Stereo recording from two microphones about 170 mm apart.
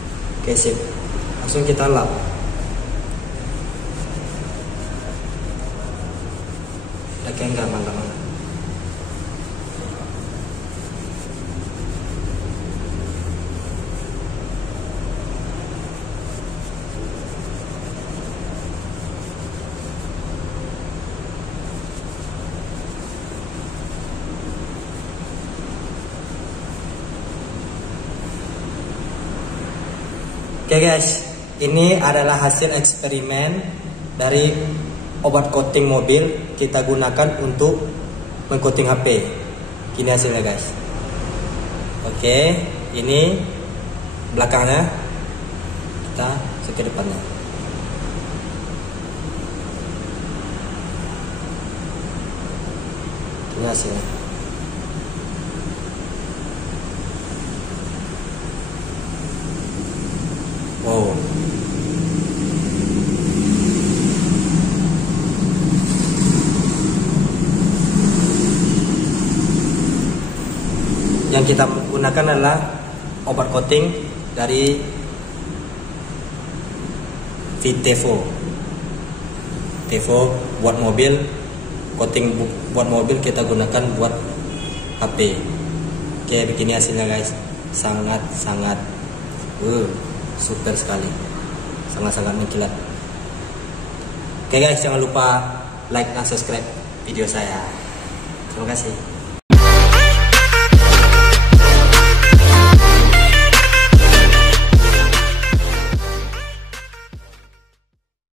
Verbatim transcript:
Oke, sip. Langsung kita lap. Udah kayak enggak, mantap-mantap. Oke guys, ini adalah hasil eksperimen dari obat coating mobil kita gunakan untuk mengcoating H P. Gini hasilnya guys. Oke, ini belakangnya, kita ke depannya. Ini hasilnya. Oh, yang kita gunakan adalah obat coating dari Vitevo. Vitevo buat mobil, coating buat mobil kita gunakan buat H P. Oke, begini hasilnya guys. Sangat sangat uh. super sekali, sangat-sangat mengkilat. Oke guys, jangan lupa like dan subscribe video saya. Terima kasih.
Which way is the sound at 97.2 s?
Centre (ahead or behind).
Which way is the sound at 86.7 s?
35° right (ahead or behind).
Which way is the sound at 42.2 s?
35° right (ahead or behind).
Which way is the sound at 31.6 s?
20° right (ahead or behind).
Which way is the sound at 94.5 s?
40° right (ahead or behind).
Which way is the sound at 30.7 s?
10° right (ahead or behind).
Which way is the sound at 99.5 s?
Centre (ahead or behind).